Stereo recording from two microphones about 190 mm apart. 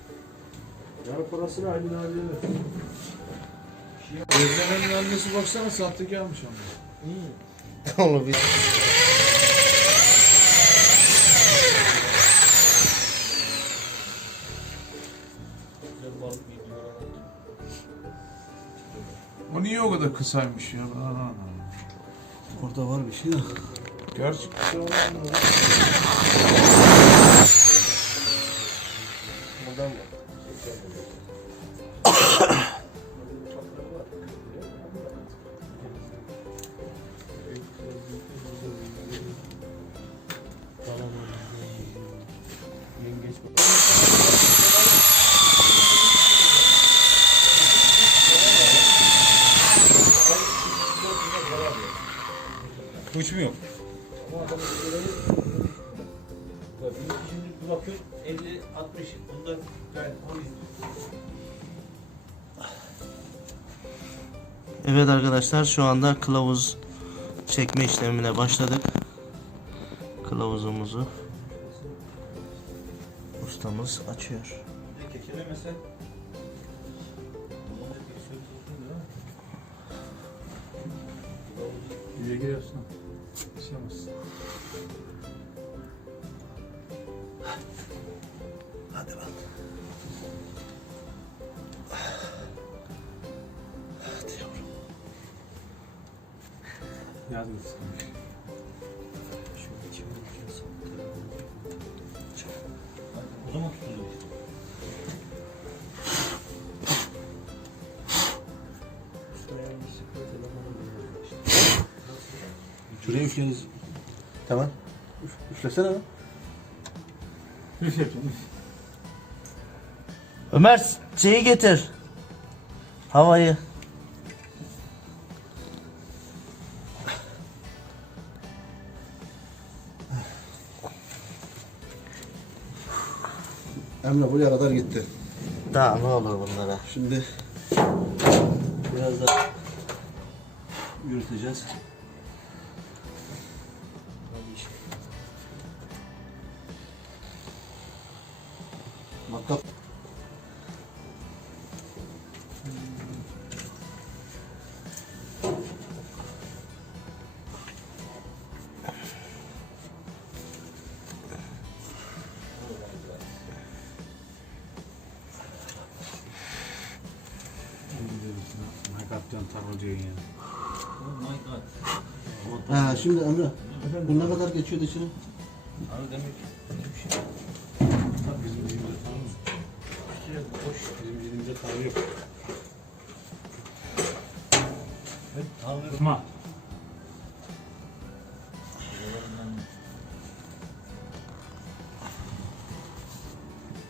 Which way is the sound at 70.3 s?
Centre (ahead or behind).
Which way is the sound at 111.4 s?
50° right (ahead or behind).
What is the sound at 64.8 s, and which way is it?
Speech, 10° left (ahead or behind).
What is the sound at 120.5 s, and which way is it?
A man's voice, 10° left (ahead or behind).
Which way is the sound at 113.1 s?
50° right (ahead or behind).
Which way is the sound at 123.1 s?
10° left (ahead or behind).